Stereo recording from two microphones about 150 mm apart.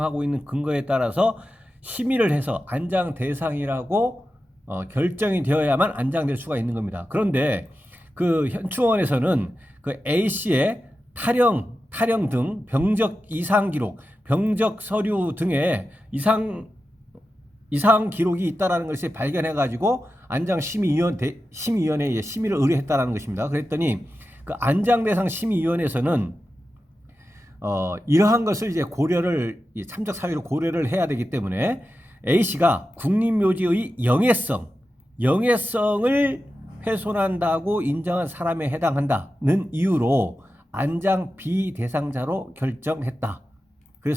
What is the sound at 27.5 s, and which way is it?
A man's voice, 20° right (ahead or behind).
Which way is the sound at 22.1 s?
15° right (ahead or behind).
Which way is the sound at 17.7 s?
10° right (ahead or behind).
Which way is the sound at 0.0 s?
5° right (ahead or behind).